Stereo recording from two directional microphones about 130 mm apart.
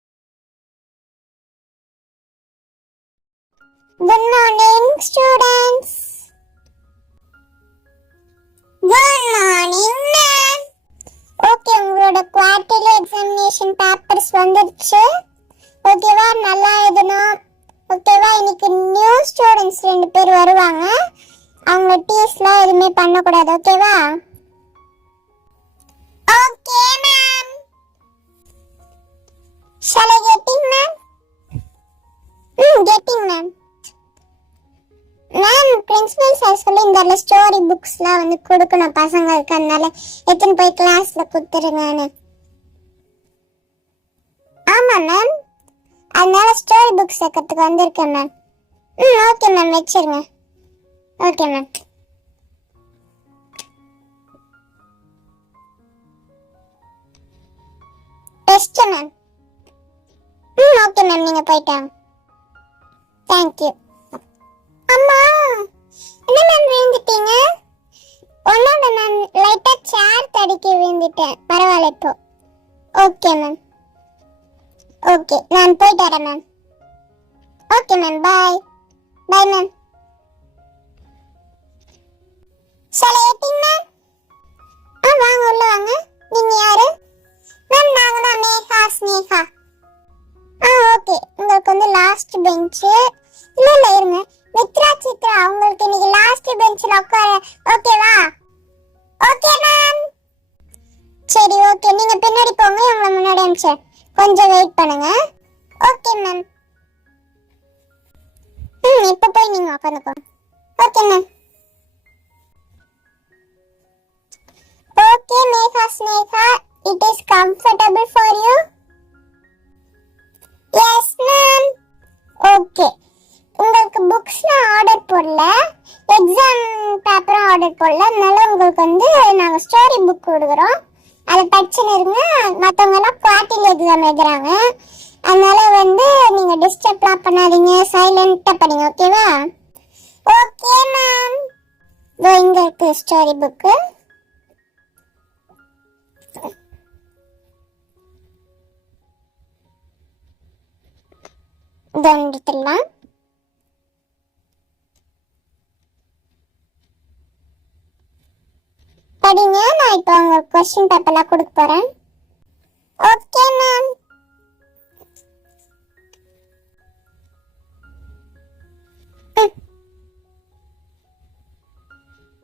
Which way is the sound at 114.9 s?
15° right (ahead or behind).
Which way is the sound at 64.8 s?
25° right (ahead or behind).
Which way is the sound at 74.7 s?
25° right (ahead or behind).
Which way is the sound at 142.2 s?
10° right (ahead or behind).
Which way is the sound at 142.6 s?
30° right (ahead or behind).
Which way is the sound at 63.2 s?
25° right (ahead or behind).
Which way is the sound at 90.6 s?
20° right (ahead or behind).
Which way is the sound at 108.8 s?
25° right (ahead or behind).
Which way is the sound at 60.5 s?
20° right (ahead or behind).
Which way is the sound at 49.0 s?
20° right (ahead or behind).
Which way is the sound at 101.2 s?
25° right (ahead or behind).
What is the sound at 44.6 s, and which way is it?
Music, 15° right (ahead or behind).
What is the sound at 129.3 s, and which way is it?
A child's voice, 15° right (ahead or behind).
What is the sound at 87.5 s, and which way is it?
Child singing, 15° right (ahead or behind).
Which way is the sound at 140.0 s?
20° right (ahead or behind).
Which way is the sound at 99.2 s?
15° right (ahead or behind).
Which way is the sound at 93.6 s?
20° right (ahead or behind).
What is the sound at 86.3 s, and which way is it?
Music, 25° right (ahead or behind).